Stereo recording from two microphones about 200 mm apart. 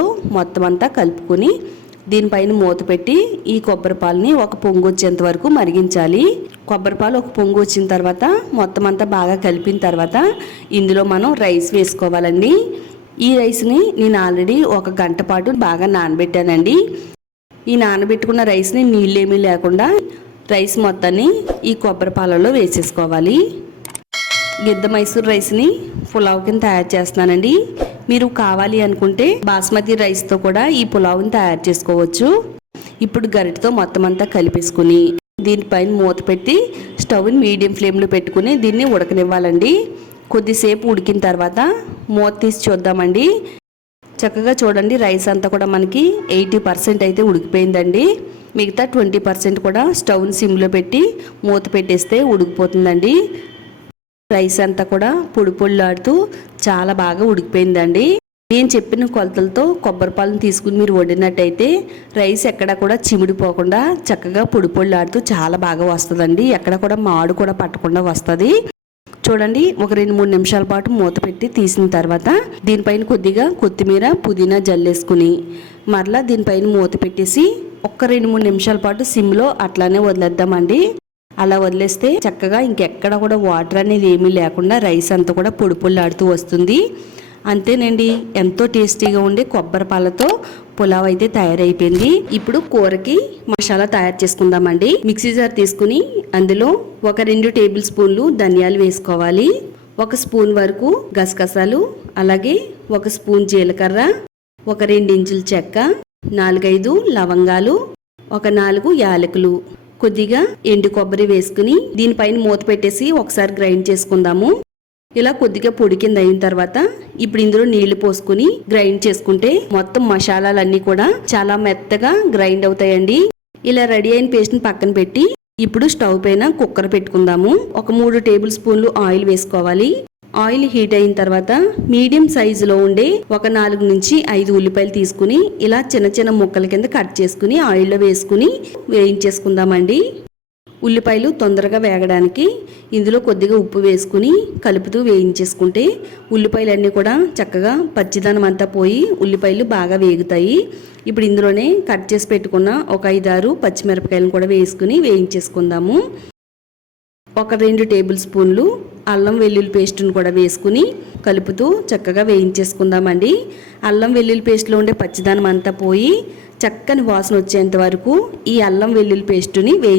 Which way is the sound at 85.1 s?
55° left (ahead or behind).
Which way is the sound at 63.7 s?
55° left (ahead or behind).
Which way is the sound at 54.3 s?
50° left (ahead or behind).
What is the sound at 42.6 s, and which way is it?
A woman's voice, 55° left (ahead or behind).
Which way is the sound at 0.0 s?
55° left (ahead or behind).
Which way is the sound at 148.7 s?
55° left (ahead or behind).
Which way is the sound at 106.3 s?
55° left (ahead or behind).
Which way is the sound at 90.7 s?
50° left (ahead or behind).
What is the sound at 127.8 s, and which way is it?
A woman's voice, 50° left (ahead or behind).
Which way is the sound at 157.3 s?
55° left (ahead or behind).